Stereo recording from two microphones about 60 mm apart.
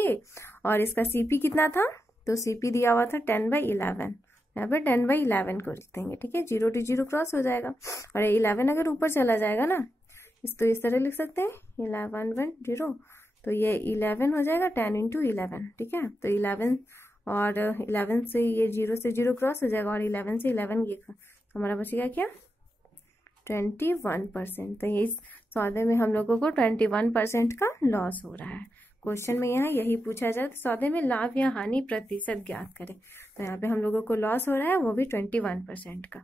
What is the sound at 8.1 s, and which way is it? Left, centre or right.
A woman's voice, left.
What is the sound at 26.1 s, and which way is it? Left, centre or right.
A woman's voice, left.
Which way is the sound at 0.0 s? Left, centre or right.
Left.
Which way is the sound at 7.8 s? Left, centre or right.
Left.